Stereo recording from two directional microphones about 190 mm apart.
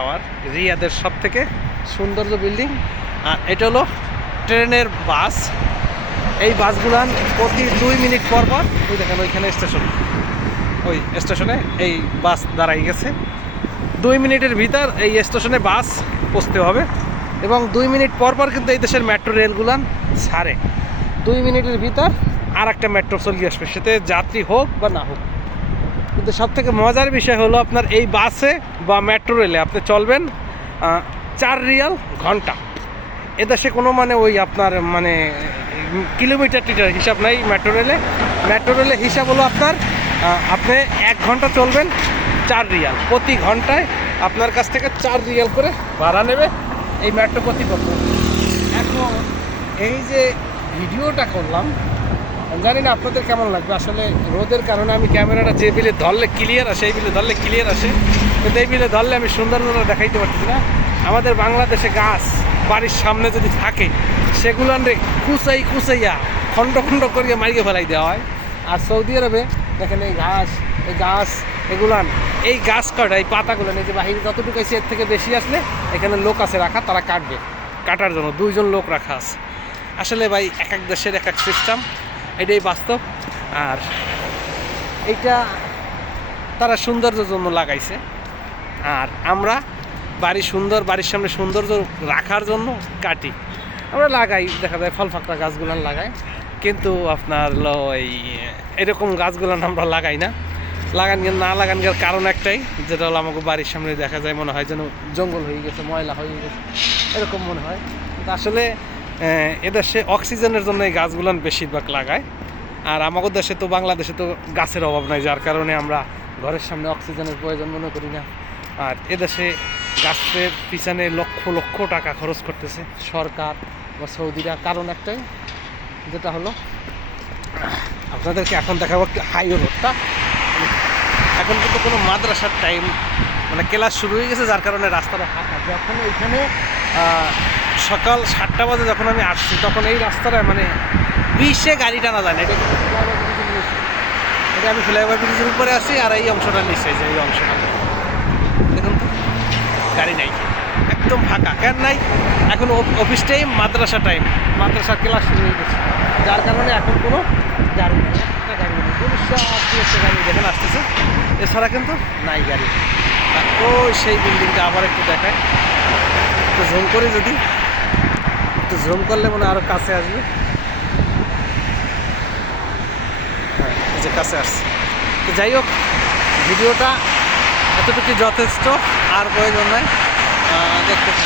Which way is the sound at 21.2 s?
25° right (ahead or behind).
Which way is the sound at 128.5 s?
15° right (ahead or behind).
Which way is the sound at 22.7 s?
10° right (ahead or behind).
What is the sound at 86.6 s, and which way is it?
Speech, 5° right (ahead or behind).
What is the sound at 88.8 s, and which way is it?
Speech, 10° right (ahead or behind).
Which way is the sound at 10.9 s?
Centre (ahead or behind).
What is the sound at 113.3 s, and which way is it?
Speech, 5° right (ahead or behind).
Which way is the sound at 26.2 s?
20° right (ahead or behind).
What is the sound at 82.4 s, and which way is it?
Speech, 5° right (ahead or behind).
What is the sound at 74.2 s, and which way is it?
Speech, 10° right (ahead or behind).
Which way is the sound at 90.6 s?
Centre (ahead or behind).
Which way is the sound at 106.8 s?
55° right (ahead or behind).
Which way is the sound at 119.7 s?
30° right (ahead or behind).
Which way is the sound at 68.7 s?
15° right (ahead or behind).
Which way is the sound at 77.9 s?
5° right (ahead or behind).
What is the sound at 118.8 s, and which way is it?
Speech, 10° right (ahead or behind).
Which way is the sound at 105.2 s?
15° right (ahead or behind).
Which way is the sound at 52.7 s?
10° right (ahead or behind).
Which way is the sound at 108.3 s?
15° right (ahead or behind).